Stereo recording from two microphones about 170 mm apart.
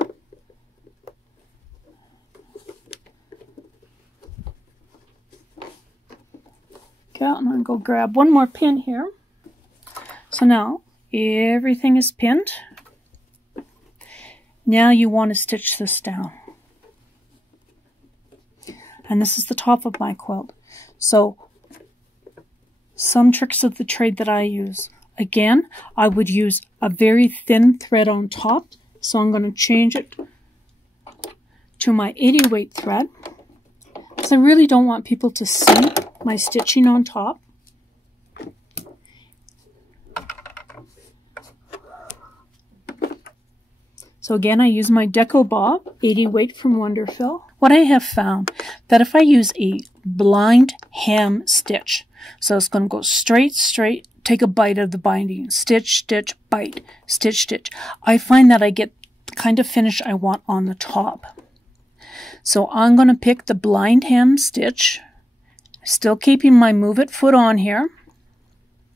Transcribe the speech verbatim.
Okay, I'm going to go grab one more pin here. So now everything is pinned. Now you want to stitch this down. And this is the top of my quilt. So some tricks of the trade that I use. Again, I would use a very thin thread on top. So I'm going to change it to my eighty weight thread. Because I really don't want people to see my stitching on top. So again, I use my Deco Bob eighty weight from Wonderfill. What I have found that if I use a blind hem stitch, so it's going to go straight, straight, take a bite of the binding, stitch, stitch, bite, stitch, stitch. I find that I get the kind of finish I want on the top. So I'm going to pick the blind hem stitch, still keeping my move it foot on here.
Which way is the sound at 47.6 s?
5° left (ahead or behind).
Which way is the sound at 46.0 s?
25° left (ahead or behind).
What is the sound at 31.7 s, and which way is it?
Speech, 10° left (ahead or behind).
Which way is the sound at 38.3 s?
90° left.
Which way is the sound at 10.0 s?
5° left (ahead or behind).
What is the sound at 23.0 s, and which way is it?
Speech, 15° left (ahead or behind).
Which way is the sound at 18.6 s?
20° left (ahead or behind).